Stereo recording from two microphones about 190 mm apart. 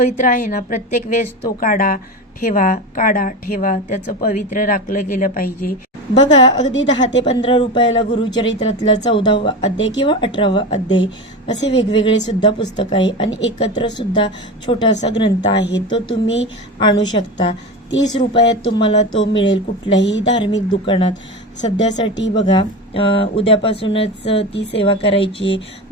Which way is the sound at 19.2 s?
75° left (ahead or behind).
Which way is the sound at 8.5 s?
40° left (ahead or behind).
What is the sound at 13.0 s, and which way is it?
A woman's voice, 25° left (ahead or behind).